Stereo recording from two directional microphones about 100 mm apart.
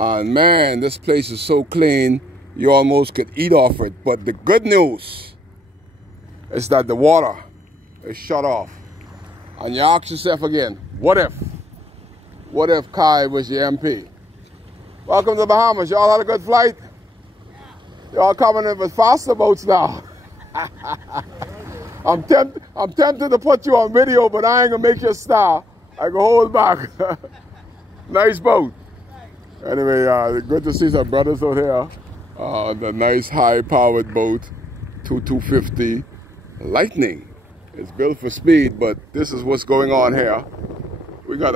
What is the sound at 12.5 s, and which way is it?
A man's voice, 45° right (ahead or behind).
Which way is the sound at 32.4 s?
90° right.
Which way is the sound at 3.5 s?
90° right.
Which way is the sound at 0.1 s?
55° right (ahead or behind).